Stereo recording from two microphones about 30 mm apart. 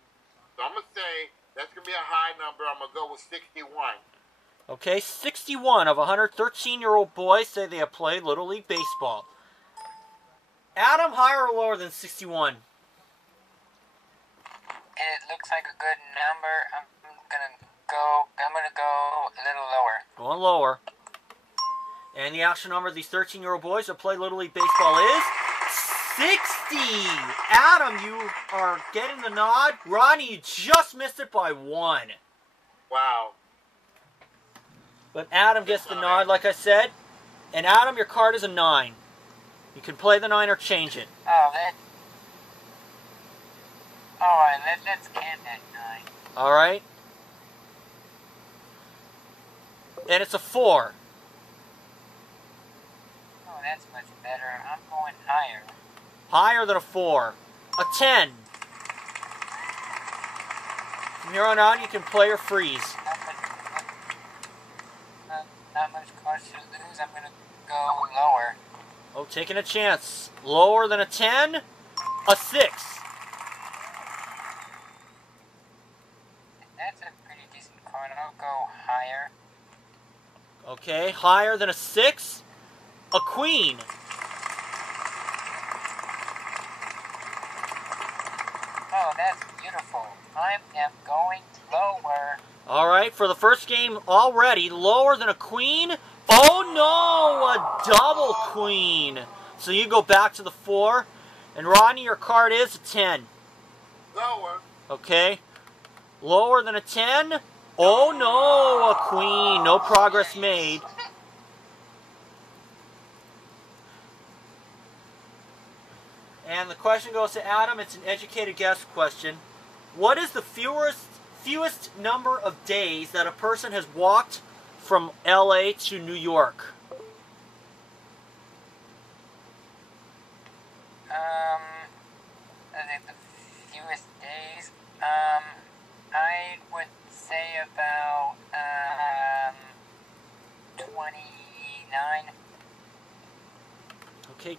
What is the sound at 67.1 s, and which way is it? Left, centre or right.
A man's voice, centre.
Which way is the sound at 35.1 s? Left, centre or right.
Centre.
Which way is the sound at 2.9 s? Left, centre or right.
Centre.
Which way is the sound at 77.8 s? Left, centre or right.
Centre.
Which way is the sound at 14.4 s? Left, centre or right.
Centre.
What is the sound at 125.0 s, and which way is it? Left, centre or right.
Speech, centre.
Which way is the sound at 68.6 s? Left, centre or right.
Right.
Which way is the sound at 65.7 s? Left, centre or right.
Centre.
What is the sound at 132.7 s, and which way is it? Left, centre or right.
Vehicle, centre.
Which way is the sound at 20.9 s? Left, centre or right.
Centre.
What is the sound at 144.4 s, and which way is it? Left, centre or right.
Speech, centre.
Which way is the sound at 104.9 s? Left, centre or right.
Centre.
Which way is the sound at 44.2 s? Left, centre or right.
Centre.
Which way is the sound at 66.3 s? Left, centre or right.
Right.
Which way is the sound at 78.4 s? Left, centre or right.
Centre.